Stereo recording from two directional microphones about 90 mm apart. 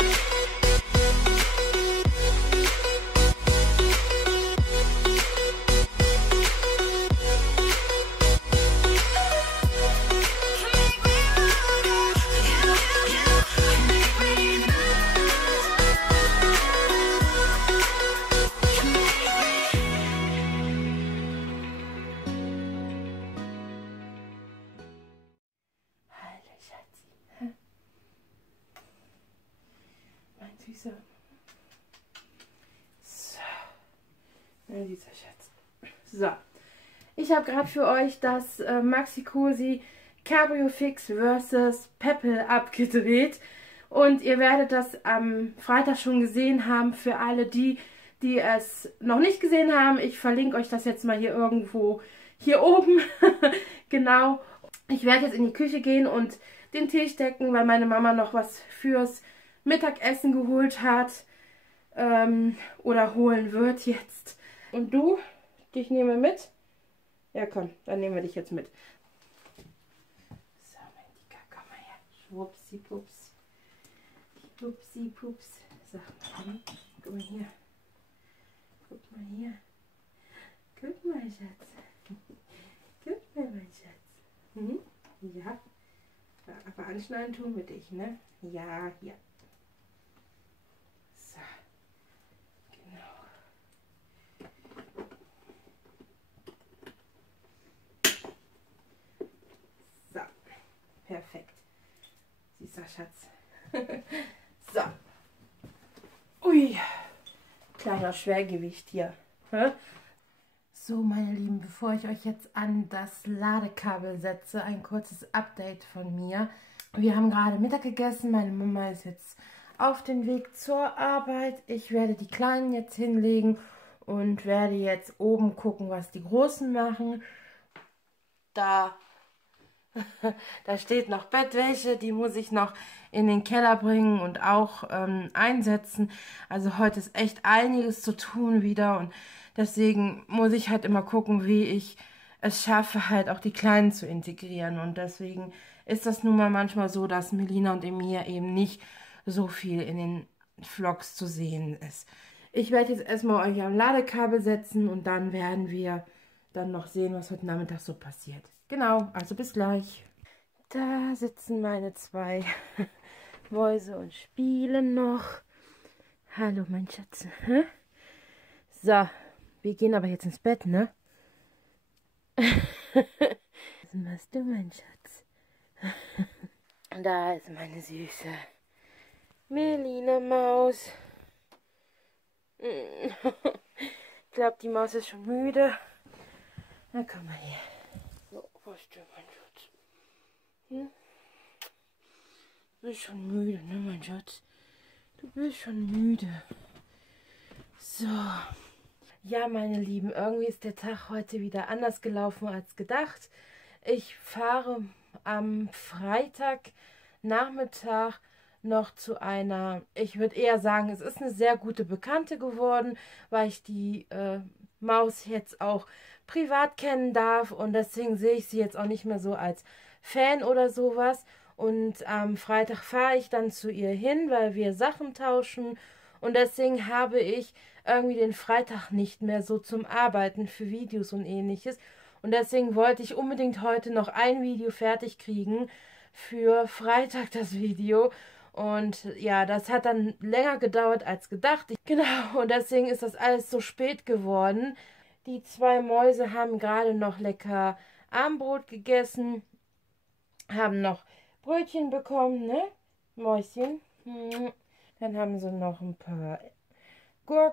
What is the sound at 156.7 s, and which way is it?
Speech, 50° left (ahead or behind).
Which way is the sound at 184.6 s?
Centre (ahead or behind).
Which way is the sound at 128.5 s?
50° left (ahead or behind).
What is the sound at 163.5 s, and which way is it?
Speech, 10° left (ahead or behind).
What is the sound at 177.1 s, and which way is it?
A woman's voice, 20° right (ahead or behind).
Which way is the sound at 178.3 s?
Centre (ahead or behind).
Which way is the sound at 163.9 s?
Centre (ahead or behind).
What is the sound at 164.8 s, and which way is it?
Speech, 25° right (ahead or behind).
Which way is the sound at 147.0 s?
Centre (ahead or behind).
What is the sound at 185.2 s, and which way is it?
A woman's voice, 25° right (ahead or behind).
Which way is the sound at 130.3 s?
25° left (ahead or behind).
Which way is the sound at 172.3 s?
5° right (ahead or behind).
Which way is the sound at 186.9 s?
35° right (ahead or behind).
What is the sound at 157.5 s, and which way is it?
Speech, 30° left (ahead or behind).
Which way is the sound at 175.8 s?
60° left (ahead or behind).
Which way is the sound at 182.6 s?
10° left (ahead or behind).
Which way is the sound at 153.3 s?
35° left (ahead or behind).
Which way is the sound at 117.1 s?
35° left (ahead or behind).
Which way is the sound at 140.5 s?
5° left (ahead or behind).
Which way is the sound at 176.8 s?
5° right (ahead or behind).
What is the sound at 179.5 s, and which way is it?
Speech, 10° right (ahead or behind).